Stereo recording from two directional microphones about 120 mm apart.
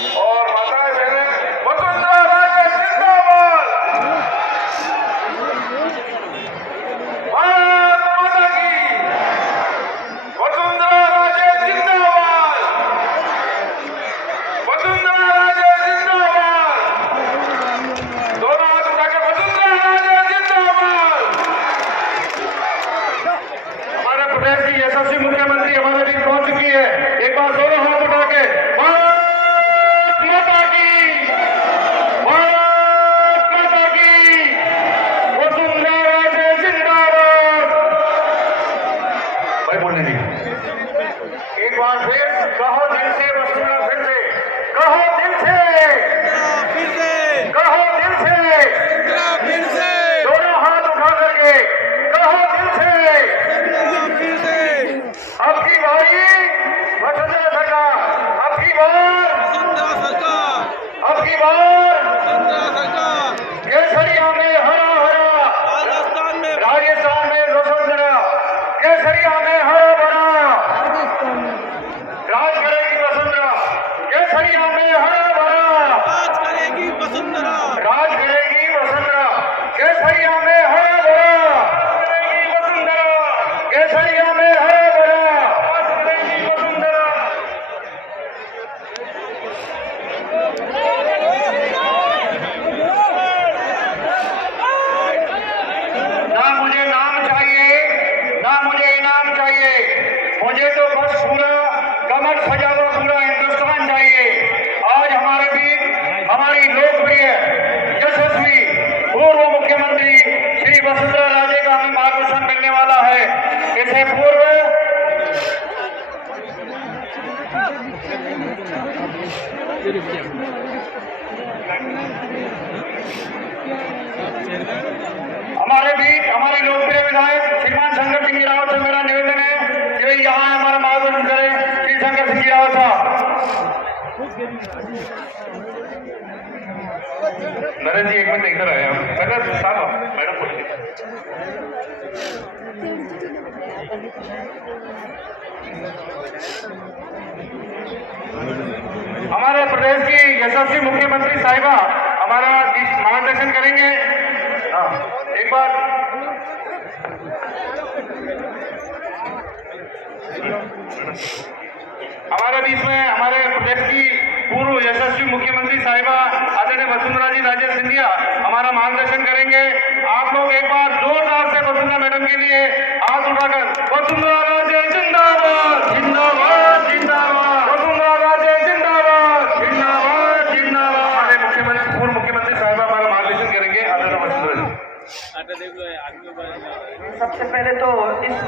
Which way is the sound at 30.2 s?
40° right (ahead or behind).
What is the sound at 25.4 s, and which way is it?
A man's voice, 35° right (ahead or behind).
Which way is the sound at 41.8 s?
40° right (ahead or behind).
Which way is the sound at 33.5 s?
40° right (ahead or behind).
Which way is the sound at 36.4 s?
40° right (ahead or behind).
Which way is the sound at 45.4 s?
30° right (ahead or behind).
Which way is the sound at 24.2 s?
45° right (ahead or behind).